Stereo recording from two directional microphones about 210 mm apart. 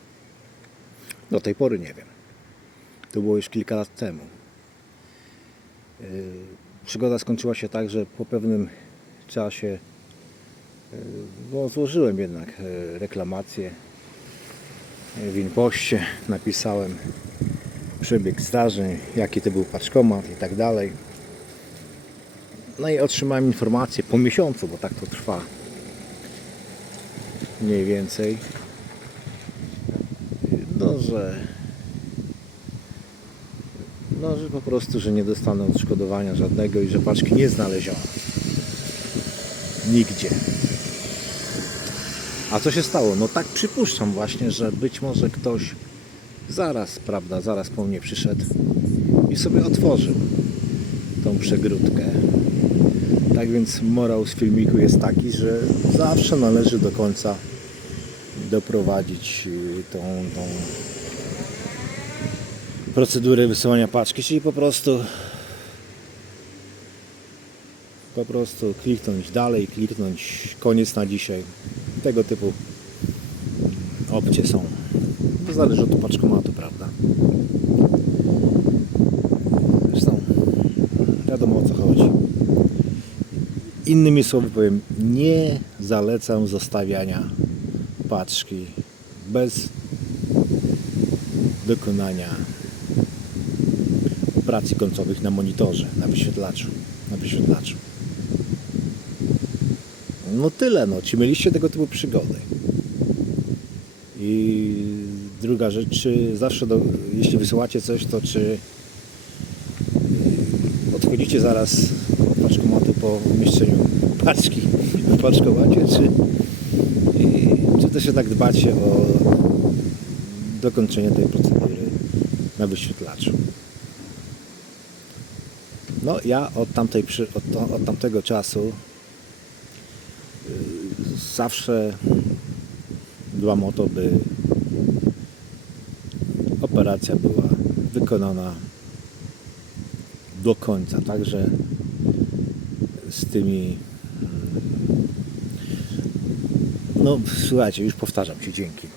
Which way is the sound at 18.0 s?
10° right (ahead or behind).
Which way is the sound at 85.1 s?
25° right (ahead or behind).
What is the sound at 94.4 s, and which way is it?
Speech, 30° right (ahead or behind).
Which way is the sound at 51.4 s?
Centre (ahead or behind).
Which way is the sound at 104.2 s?
35° right (ahead or behind).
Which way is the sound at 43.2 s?
10° right (ahead or behind).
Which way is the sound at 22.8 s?
5° right (ahead or behind).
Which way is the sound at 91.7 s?
30° right (ahead or behind).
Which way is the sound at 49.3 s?
Centre (ahead or behind).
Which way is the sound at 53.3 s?
5° right (ahead or behind).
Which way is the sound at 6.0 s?
Centre (ahead or behind).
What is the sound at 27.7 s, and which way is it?
Speech, centre (ahead or behind).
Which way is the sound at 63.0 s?
25° right (ahead or behind).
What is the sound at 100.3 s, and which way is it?
Speech, 20° right (ahead or behind).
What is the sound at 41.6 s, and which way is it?
Vehicle, 15° right (ahead or behind).